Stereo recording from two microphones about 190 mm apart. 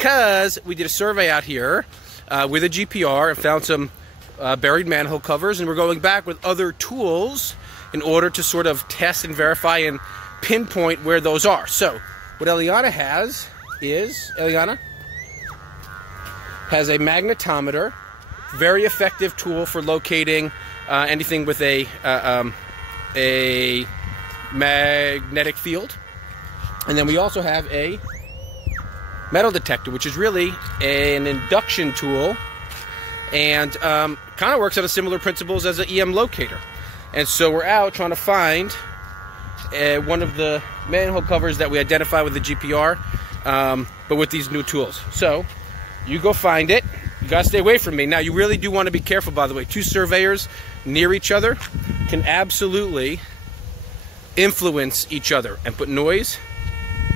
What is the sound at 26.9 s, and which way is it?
Speech, 25° right (ahead or behind).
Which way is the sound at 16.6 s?
25° right (ahead or behind).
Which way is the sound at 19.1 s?
10° right (ahead or behind).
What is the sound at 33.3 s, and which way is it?
Speech, 5° right (ahead or behind).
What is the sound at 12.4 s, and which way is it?
Speech, 20° right (ahead or behind).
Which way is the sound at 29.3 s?
Centre (ahead or behind).